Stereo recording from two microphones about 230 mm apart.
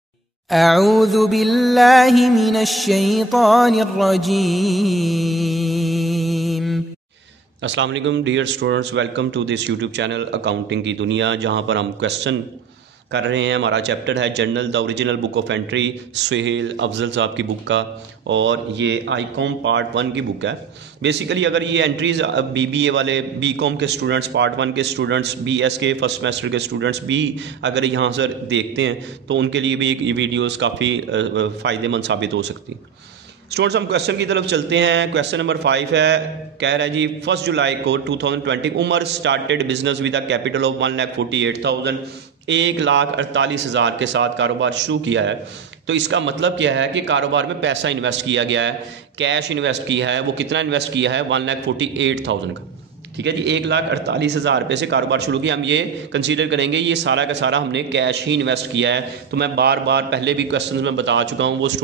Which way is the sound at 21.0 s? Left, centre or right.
Right.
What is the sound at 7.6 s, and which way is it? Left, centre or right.
A man's voice, right.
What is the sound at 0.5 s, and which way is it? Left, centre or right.
Music, centre.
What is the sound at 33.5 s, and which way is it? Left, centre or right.
A man's voice, right.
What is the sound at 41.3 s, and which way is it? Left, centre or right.
A man's voice, right.